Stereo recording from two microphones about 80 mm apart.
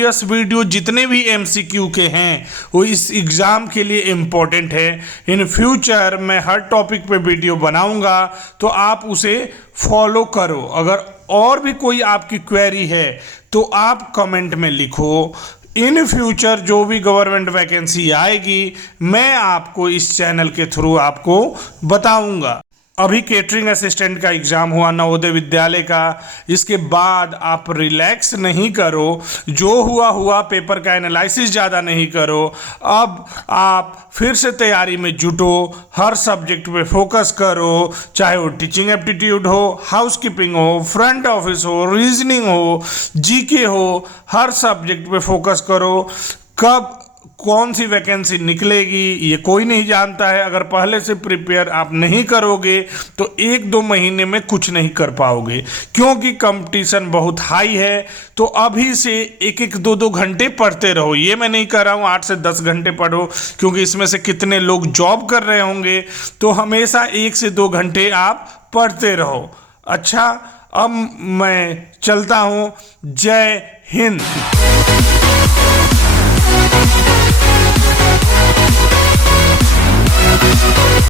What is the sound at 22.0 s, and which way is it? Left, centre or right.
Speech, left.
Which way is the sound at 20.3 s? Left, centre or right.
Left.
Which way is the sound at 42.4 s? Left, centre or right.
Left.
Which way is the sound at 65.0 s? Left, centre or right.
Left.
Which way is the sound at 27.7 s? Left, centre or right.
Left.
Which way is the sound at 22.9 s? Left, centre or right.
Left.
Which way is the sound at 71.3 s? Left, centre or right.
Left.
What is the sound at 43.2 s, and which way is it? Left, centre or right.
Speech, left.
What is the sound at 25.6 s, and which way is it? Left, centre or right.
Speech, left.